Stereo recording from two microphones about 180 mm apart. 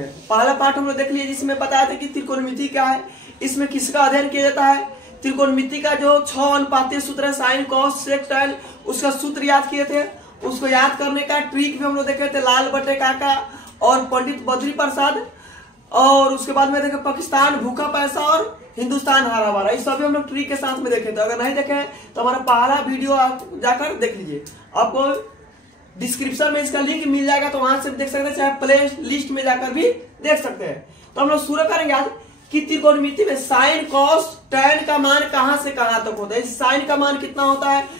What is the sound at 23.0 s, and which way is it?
Speech, 15° left (ahead or behind).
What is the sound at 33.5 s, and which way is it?
A woman's voice, 20° left (ahead or behind).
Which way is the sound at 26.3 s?
25° left (ahead or behind).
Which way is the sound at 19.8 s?
15° left (ahead or behind).